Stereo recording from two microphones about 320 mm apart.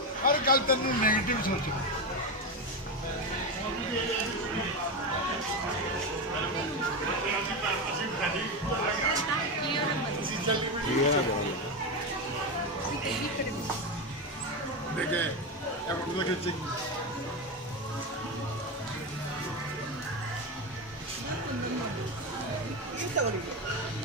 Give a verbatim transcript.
हर गल तेन नैगेटिव सोचना। देखे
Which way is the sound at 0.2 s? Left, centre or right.
Left.